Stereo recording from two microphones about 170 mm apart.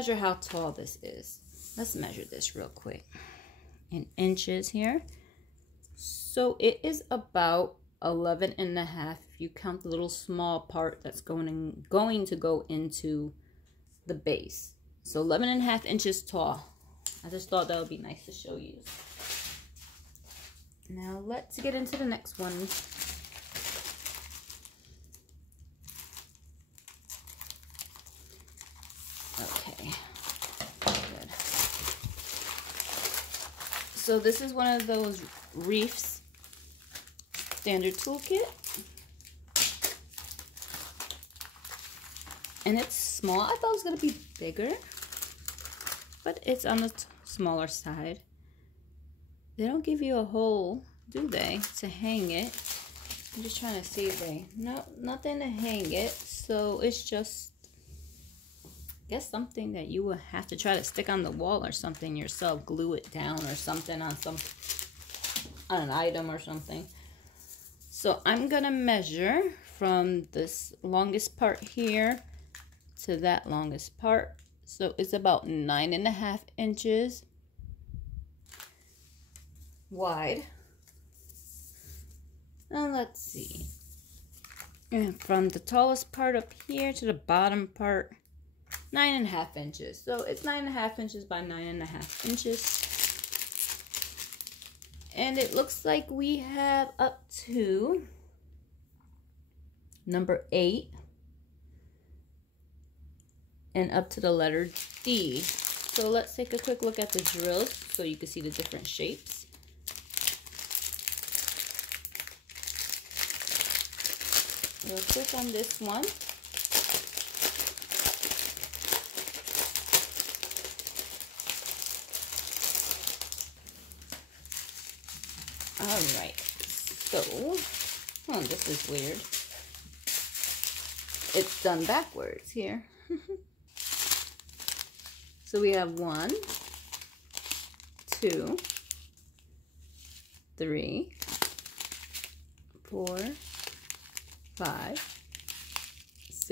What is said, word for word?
Measure how tall this is. Let's measure this real quick in inches here. So it is about eleven and a half if you count the little small part that's going in, going to go into the base. So eleven and a half inches tall. I just thought that would be nice to show you. Now let's get into the next one. Okay, good. So this is one of those Reefs standard toolkit. And it's small. I thought it was going to be bigger, but it's on the t smaller side. They don't give you a hole, do they, to hang it? I'm just trying to see if they... No, nothing to hang it. So it's just, I guess, something that you would have to try to stick on the wall or something yourself. Glue it down or something on some on an item or something. So I'm going to measure from this longest part here to that longest part. So it's about nine and a half inches wide. Now let's see. And from the tallest part up here to the bottom part, nine and a half inches. So it's nine and a half inches by nine and a half inches. And it looks like we have up to number eight and up to the letter D. So let's take a quick look at the drills so you can see the different shapes. Real quick on this one. Alright, so, oh, this is weird. It's done backwards here. So we have one, two, three, four, five,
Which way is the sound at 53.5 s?
30° left (ahead or behind).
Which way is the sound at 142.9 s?
10° left (ahead or behind).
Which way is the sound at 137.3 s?
30° left (ahead or behind).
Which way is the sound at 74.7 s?
55° left (ahead or behind).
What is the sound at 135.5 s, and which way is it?
Speech, 15° left (ahead or behind).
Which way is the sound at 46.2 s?
45° left (ahead or behind).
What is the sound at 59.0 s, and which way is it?
Speech, 35° left (ahead or behind).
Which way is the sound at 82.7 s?
30° left (ahead or behind).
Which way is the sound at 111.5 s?
65° left (ahead or behind).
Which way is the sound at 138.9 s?
35° left (ahead or behind).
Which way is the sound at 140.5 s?
15° left (ahead or behind).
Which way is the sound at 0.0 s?
30° left (ahead or behind).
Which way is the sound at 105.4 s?
35° left (ahead or behind).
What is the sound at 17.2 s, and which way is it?
A woman's voice, 25° left (ahead or behind).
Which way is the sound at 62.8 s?
40° left (ahead or behind).